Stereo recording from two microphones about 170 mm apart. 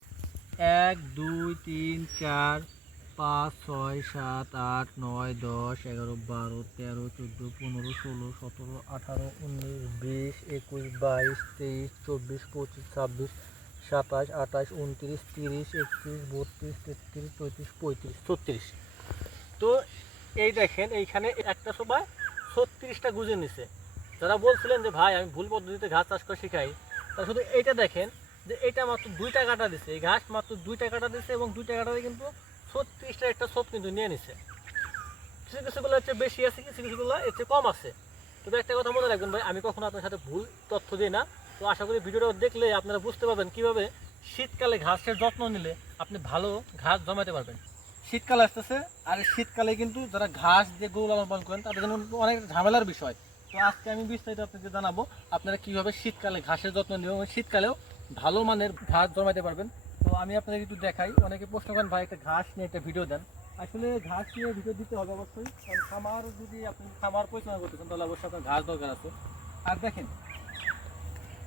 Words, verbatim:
এক দুই তিন চার পাঁচ ছয় সাত আট নয় দশ এগারো বারো তেরো চোদ্দো পনেরো ষোলো সতেরো আঠারো উনিশ বিশ একুশ বাইশ তেইশ চব্বিশ পঁচিশ ছাব্বিশ সাতাশ আঠাশ উনত্রিশ তিরিশ একত্রিশ বত্রিশ তেত্রিশ চৌত্রিশ পঁয়ত্রিশ ছত্রিশ। তো এই দেখেন এইখানে একটা সময় ছত্রিশটা গুজে নিছে। যারা বলছিলেন যে ভাই আমি ভুল পদ্ধতিতে ঘাস চাষ করে শিখাই, তা শুধু এইটা দেখেন যে এটা মাত্র দুইটা কাটা দিছে, এই ঘাস মাত্র দুইটা কাটা দিছে এবং দুইটা কাটাতে কিন্তু ছত্রিশটা একটা সব কিন্তু নিয়ে নিছে। কিছু কিছুগুলো হচ্ছে বেশি আছে, কিছু কিছুগুলো হচ্ছে কম আছে। তবে একটা কথা মনে রাখবেন ভাই, আমি কখনো আপনার সাথে ভুল তথ্য দিই না। তো আশা করি ভিডিওটা দেখলে আপনারা বুঝতে পারবেন কীভাবে শীতকালে ঘাসের যত্ন নিলে আপনি ভালো ঘাস জমাতে পারবেন। শীতকাল আসতেছে, আর শীতকালে কিন্তু যারা ঘাস দিয়ে গরু লালন পালন করেন তাদের জন্য অনেক ঝামেলার বিষয়। তো আজকে আমি বিস্তারিত আপনাকে জানাবো আপনারা কীভাবে শীতকালে ঘাসের যত্ন নেবেন এবং শীতকালেও ভালো মানের ঘাস জমাতে পারবেন। তো আমি আপনাদের একটু দেখাই। অনেকে প্রশ্ন করেন ভাই একটা ঘাস নিয়ে একটা ভিডিও দেন। আসলে ঘাস নিয়ে ভিডিও দিতে হবে অবশ্যই, কারণ খামার যদি আপনি খামার পরিচালনা করতেছেন তাহলে অবশ্যই আপনার ঘাস দরকার আছে। আর দেখেন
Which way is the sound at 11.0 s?
5° left (ahead or behind).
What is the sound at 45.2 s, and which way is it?
Speech, 10° right (ahead or behind).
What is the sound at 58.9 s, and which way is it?
A man's voice, 45° left (ahead or behind).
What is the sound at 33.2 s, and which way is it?
Speech, 15° left (ahead or behind).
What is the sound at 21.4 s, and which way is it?
Speech, 10° right (ahead or behind).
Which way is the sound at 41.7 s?
Centre (ahead or behind).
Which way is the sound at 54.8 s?
25° left (ahead or behind).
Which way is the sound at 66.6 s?
40° left (ahead or behind).